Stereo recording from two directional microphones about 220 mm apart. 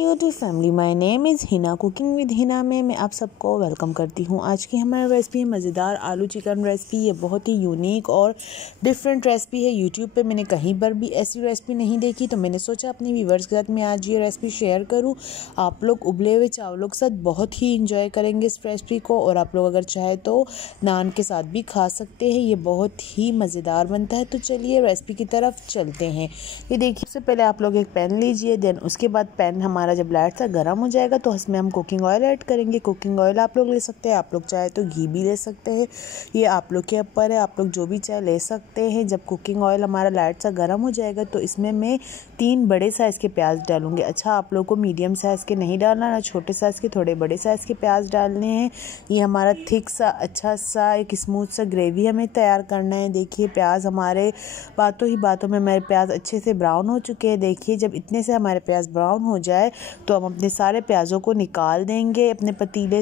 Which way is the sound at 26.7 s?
15° left (ahead or behind).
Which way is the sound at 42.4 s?
10° left (ahead or behind).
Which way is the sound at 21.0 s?
25° left (ahead or behind).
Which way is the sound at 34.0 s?
20° left (ahead or behind).